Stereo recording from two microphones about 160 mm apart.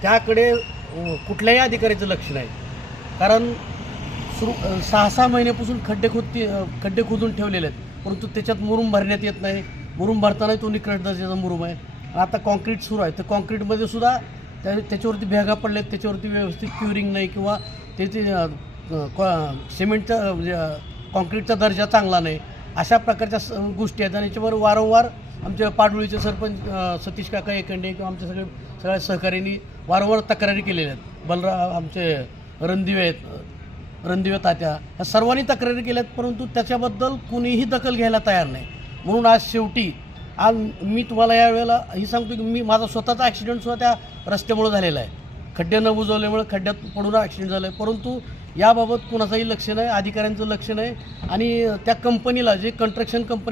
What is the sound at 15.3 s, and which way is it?
Speech, 15° right (ahead or behind).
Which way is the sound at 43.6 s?
15° right (ahead or behind).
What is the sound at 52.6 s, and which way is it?
Speech, 15° right (ahead or behind).